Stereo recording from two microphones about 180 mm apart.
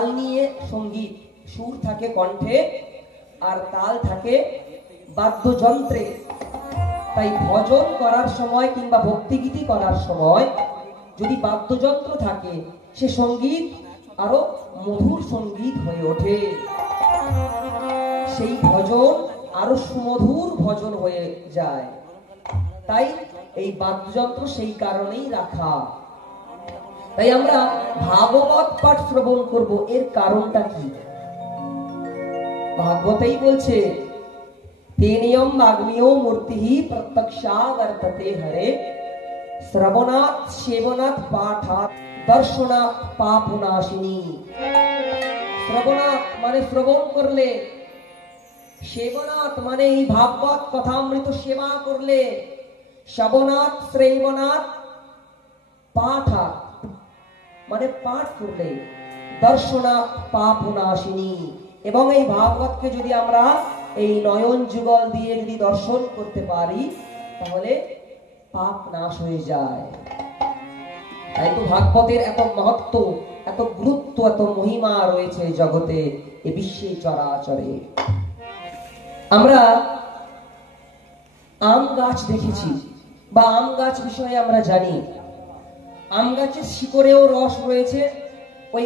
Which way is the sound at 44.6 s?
50° left (ahead or behind).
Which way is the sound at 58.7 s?
65° left (ahead or behind).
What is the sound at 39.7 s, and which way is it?
A man's voice, 55° left (ahead or behind).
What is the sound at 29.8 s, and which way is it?
A man's voice, 60° left (ahead or behind).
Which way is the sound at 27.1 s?
60° left (ahead or behind).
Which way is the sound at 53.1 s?
60° left (ahead or behind).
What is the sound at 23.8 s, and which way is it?
A man's voice, 60° left (ahead or behind).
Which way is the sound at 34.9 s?
60° left (ahead or behind).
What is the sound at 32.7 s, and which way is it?
A man's voice, 60° left (ahead or behind).